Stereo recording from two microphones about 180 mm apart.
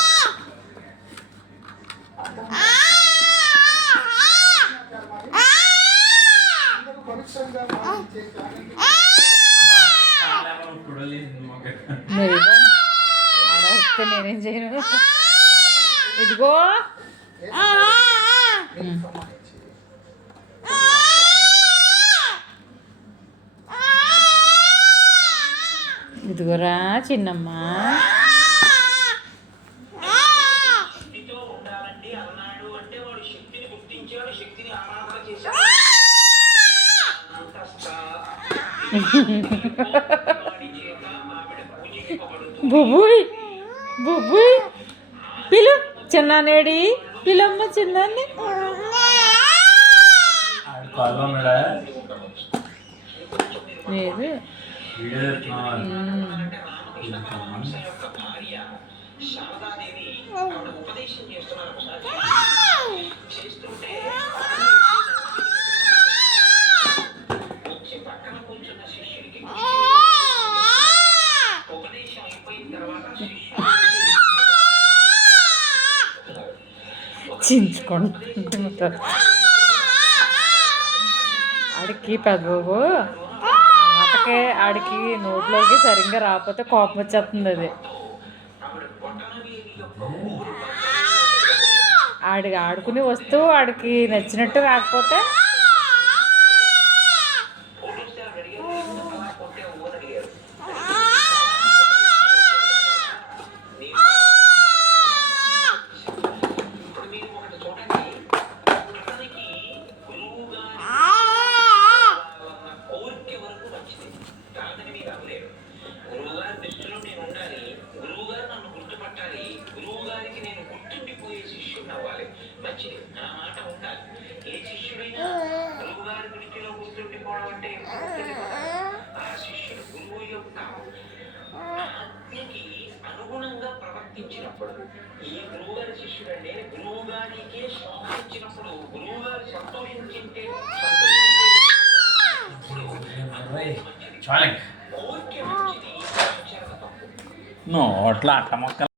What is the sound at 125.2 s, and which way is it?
Child singing, 25° left (ahead or behind).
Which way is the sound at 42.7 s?
40° left (ahead or behind).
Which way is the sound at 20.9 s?
20° left (ahead or behind).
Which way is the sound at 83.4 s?
10° left (ahead or behind).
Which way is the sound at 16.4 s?
40° left (ahead or behind).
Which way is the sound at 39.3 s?
35° left (ahead or behind).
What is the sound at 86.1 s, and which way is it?
Speech, 35° left (ahead or behind).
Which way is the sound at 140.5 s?
25° left (ahead or behind).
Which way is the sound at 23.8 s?
20° left (ahead or behind).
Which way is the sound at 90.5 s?
10° left (ahead or behind).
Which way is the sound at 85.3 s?
10° left (ahead or behind).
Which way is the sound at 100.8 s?
10° left (ahead or behind).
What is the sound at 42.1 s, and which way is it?
Television, 35° left (ahead or behind).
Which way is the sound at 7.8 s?
20° left (ahead or behind).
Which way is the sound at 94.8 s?
10° left (ahead or behind).